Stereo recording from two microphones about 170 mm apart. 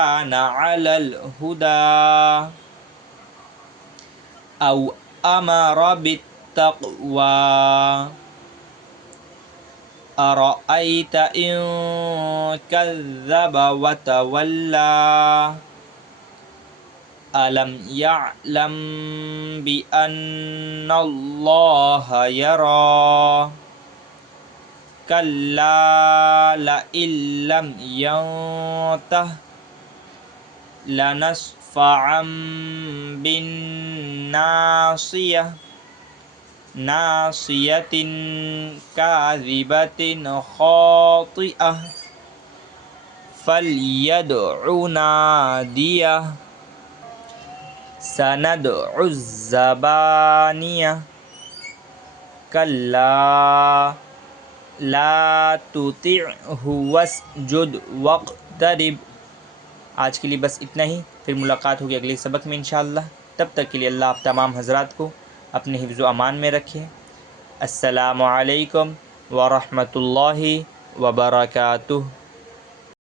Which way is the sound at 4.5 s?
30° right (ahead or behind).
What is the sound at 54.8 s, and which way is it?
Speech, 15° right (ahead or behind).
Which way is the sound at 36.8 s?
25° right (ahead or behind).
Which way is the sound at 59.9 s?
20° right (ahead or behind).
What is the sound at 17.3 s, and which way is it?
Speech, 30° right (ahead or behind).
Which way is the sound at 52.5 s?
15° right (ahead or behind).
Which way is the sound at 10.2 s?
30° right (ahead or behind).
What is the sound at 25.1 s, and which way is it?
Speech, 30° right (ahead or behind).